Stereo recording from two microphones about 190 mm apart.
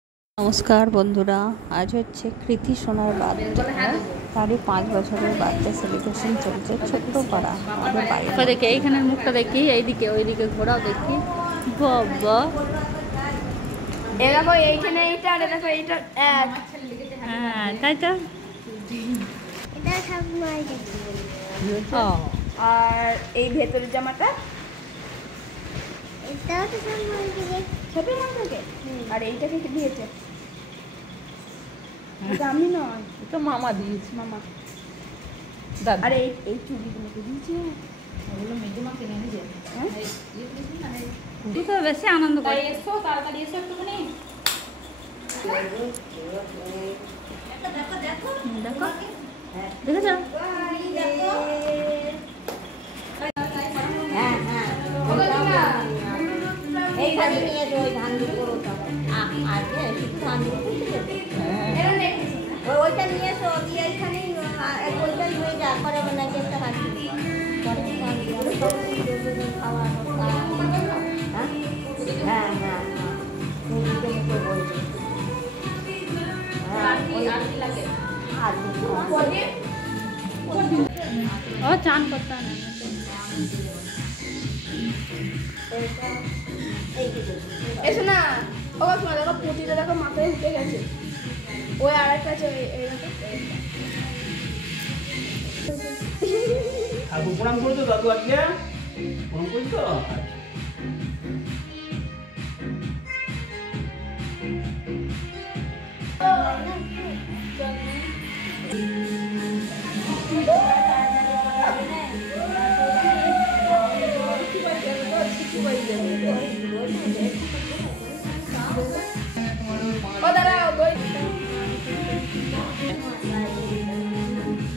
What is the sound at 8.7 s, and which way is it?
A woman's voice, 10° left (ahead or behind).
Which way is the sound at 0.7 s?
65° right (ahead or behind).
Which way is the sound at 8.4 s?
Centre (ahead or behind).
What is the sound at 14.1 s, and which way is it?
A woman's voice, 10° left (ahead or behind).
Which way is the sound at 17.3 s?
Centre (ahead or behind).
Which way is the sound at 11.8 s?
Centre (ahead or behind).